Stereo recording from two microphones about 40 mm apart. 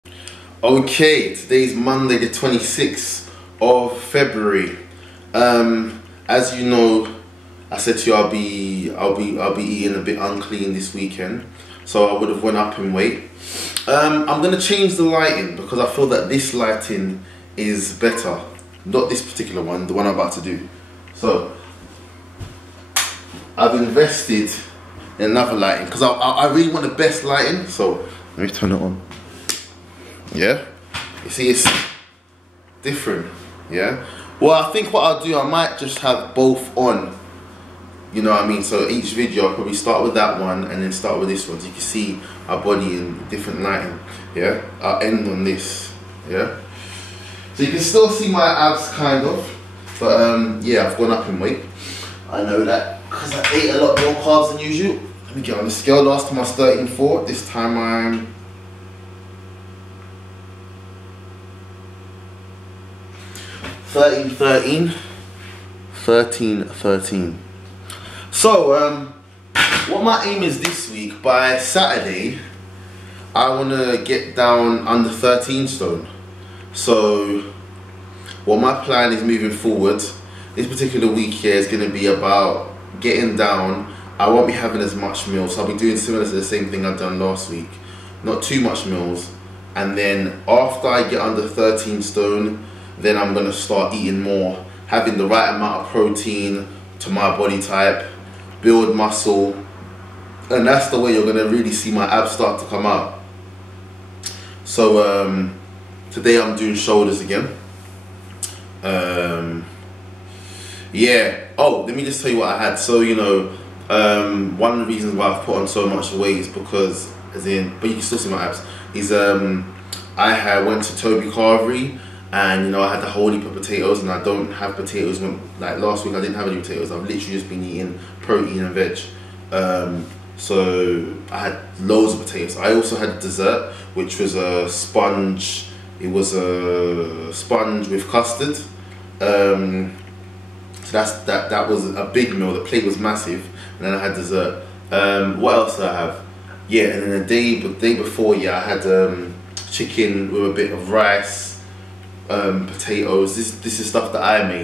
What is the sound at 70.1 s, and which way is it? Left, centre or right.
Speech, centre.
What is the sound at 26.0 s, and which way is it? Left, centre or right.
Speech, centre.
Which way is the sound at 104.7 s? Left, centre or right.
Centre.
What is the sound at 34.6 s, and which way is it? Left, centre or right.
A man's voice, centre.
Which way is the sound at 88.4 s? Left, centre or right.
Centre.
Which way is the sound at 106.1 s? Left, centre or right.
Centre.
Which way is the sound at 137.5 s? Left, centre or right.
Centre.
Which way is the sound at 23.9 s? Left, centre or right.
Right.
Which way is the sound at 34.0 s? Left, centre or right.
Centre.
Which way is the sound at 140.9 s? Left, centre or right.
Centre.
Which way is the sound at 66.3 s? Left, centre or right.
Centre.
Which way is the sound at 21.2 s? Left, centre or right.
Right.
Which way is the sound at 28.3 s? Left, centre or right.
Left.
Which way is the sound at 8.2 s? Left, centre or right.
Centre.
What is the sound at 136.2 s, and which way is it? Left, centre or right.
Speech, centre.